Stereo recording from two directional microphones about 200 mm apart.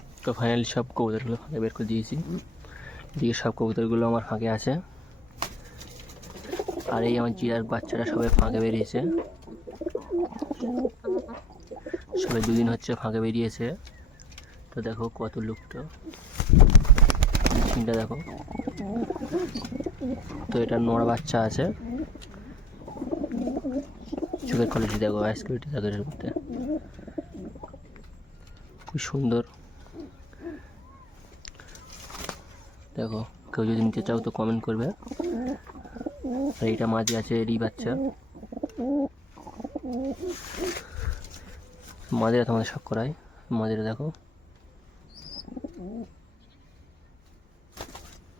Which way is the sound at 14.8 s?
10° right (ahead or behind).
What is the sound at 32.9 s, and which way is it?
Speech, centre (ahead or behind).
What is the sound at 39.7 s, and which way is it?
Bird, 30° right (ahead or behind).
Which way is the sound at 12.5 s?
Centre (ahead or behind).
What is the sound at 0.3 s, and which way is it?
Speech, 5° left (ahead or behind).